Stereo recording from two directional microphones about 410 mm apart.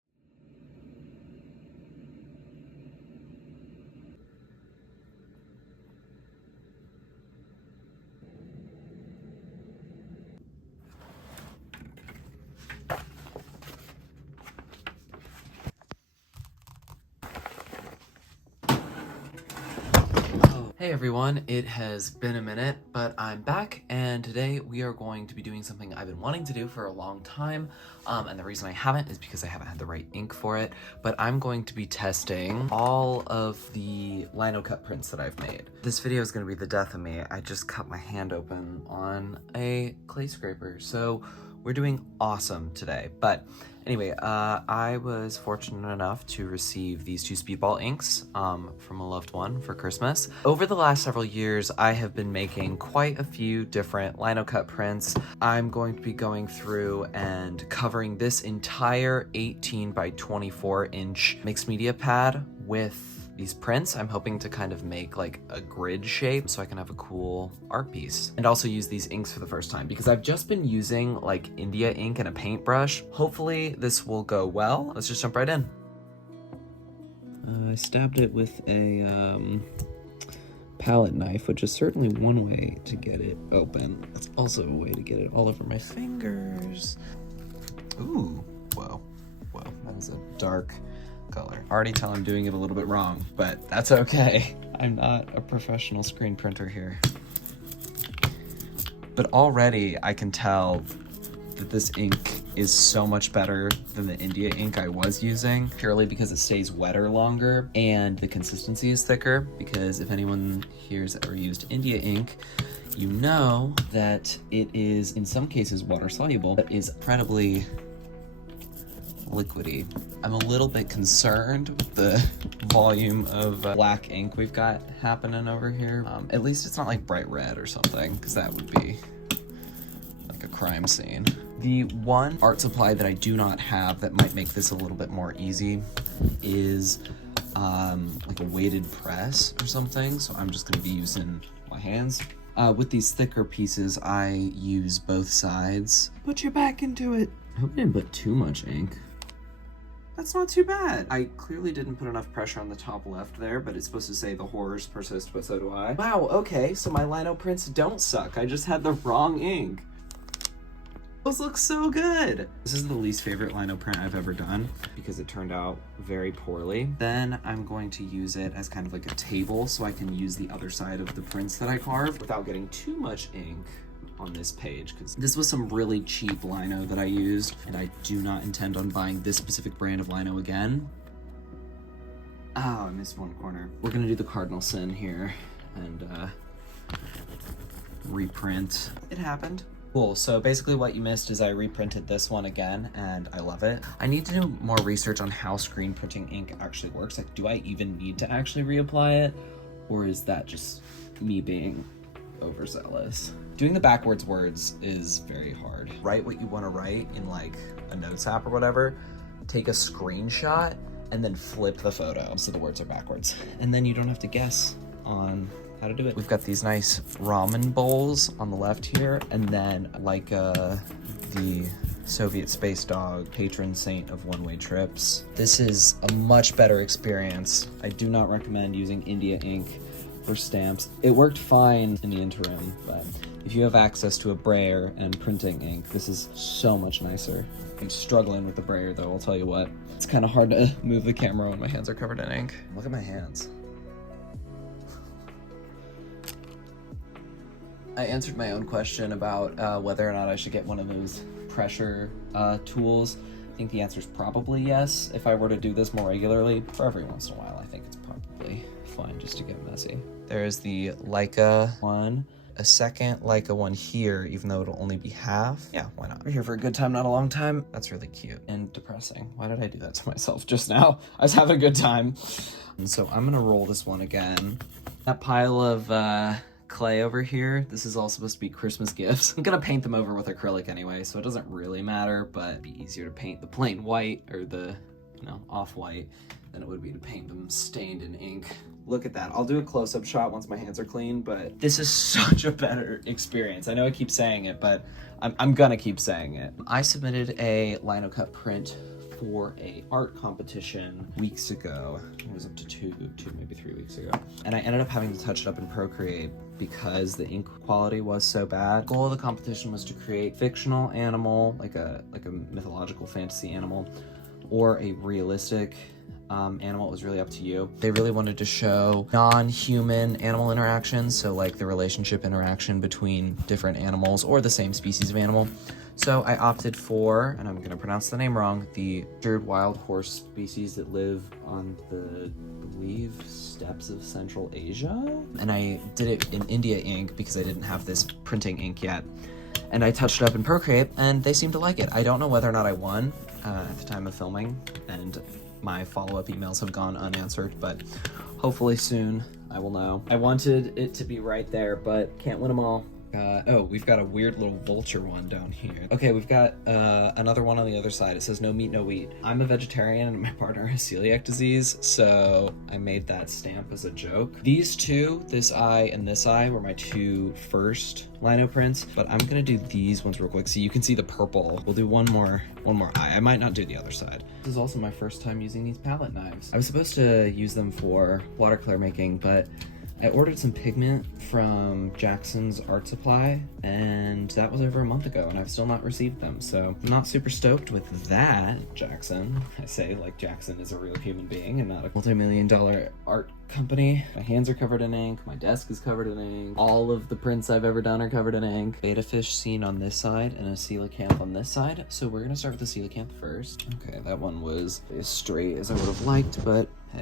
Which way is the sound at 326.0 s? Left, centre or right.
Centre.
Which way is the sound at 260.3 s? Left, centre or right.
Centre.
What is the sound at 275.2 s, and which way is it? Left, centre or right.
Speech, centre.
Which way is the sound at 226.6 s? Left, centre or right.
Centre.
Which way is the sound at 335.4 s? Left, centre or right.
Centre.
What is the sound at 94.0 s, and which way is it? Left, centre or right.
Speech, centre.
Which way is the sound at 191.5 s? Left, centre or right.
Centre.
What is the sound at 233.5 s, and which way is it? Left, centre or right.
Speech, centre.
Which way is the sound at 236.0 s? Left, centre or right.
Centre.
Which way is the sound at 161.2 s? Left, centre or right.
Centre.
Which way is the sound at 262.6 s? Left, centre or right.
Centre.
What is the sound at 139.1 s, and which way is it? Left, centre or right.
Speech, centre.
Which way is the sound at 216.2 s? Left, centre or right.
Centre.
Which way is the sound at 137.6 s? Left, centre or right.
Centre.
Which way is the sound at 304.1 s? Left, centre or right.
Centre.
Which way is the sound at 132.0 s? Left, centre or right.
Centre.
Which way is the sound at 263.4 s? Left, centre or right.
Centre.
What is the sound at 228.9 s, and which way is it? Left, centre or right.
Speech, left.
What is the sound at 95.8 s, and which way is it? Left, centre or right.
Speech, centre.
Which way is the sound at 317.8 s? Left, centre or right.
Centre.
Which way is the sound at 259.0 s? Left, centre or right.
Centre.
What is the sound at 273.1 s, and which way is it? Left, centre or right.
Speech, right.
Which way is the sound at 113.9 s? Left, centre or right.
Centre.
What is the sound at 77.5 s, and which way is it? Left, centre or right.
Speech, left.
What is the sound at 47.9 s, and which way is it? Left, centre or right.
Speech, centre.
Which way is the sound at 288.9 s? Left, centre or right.
Centre.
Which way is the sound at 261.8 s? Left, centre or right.
Centre.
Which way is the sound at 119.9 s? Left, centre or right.
Centre.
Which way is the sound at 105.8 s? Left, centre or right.
Centre.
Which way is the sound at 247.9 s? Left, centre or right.
Centre.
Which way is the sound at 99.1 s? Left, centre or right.
Centre.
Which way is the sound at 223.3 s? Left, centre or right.
Centre.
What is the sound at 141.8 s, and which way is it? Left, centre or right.
Speech, centre.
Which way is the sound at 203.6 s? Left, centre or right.
Centre.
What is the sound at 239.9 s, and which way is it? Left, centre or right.
Speech, centre.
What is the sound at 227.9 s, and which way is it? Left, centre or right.
Speech, centre.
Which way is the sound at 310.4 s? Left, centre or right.
Centre.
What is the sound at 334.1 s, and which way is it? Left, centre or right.
Speech, centre.